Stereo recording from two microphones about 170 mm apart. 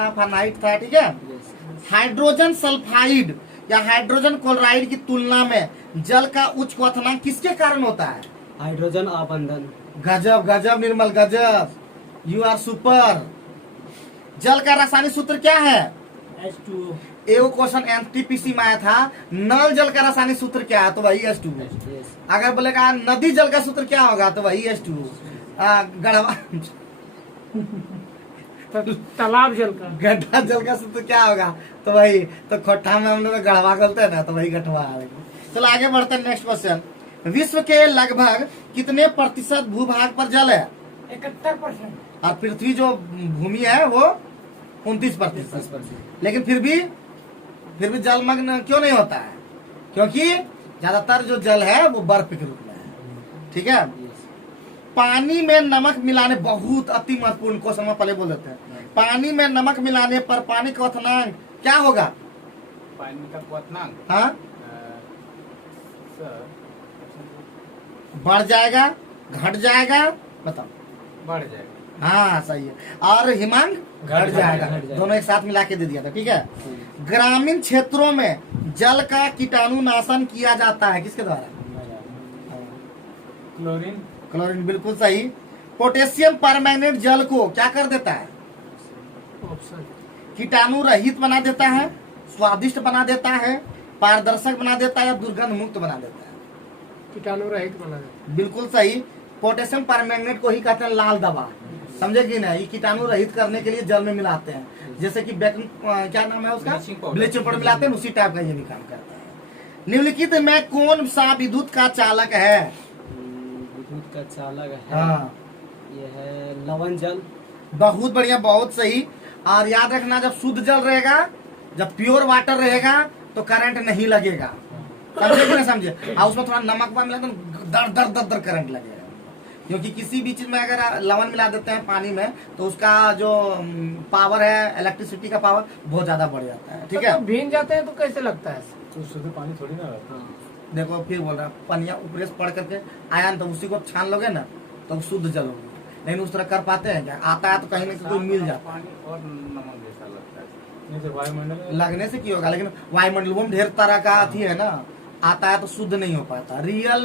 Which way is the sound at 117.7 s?
65° left (ahead or behind).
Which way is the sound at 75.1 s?
60° left (ahead or behind).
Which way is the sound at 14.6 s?
55° left (ahead or behind).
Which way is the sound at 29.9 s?
70° left (ahead or behind).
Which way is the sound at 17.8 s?
70° left (ahead or behind).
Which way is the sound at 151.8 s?
65° left (ahead or behind).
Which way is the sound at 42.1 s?
60° left (ahead or behind).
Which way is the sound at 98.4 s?
55° left (ahead or behind).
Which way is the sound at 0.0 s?
65° left (ahead or behind).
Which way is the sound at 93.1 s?
55° left (ahead or behind).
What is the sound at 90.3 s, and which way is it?
A woman's voice, 55° left (ahead or behind).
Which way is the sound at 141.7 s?
60° left (ahead or behind).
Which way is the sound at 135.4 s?
60° left (ahead or behind).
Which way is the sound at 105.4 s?
70° left (ahead or behind).